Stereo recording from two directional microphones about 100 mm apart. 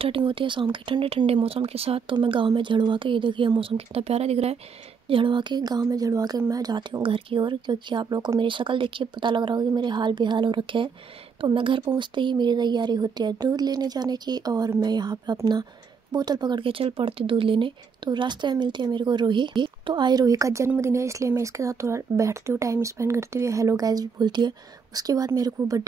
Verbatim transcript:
Starting होती है शाम के ठंडे ठंडे मौसम के साथ। तो मैं गांव में झड़वा के, ये देखिए मौसम कितना प्यारा दिख रहा है। झड़वा के गांव में झड़वा के मैं जाती हूँ घर की ओर, क्योंकि आप लोगों को मेरी शक्ल देखिए पता लग रहा होगा कि मेरे हाल बेहाल हो रखे हैं। तो मैं घर पहुँचते ही मेरी तैयारी होती है दूध लेने जाने की, और मैं यहाँ पर अपना बोतल पकड़ के चल पड़ती दूध लेने। तो रास्ते में मिलती है मेरे को रूही। तो आज रूही का जन्मदिन है, इसलिए मैं इसके साथ थोड़ा बैठती हूँ, टाइम स्पेंड करती हुई हेलो गाइस भी बोलती है। उसके बाद मेरे को बर्थडे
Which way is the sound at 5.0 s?
60° right (ahead or behind).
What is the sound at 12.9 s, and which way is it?
Speech, 45° right (ahead or behind).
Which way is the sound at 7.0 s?
60° right (ahead or behind).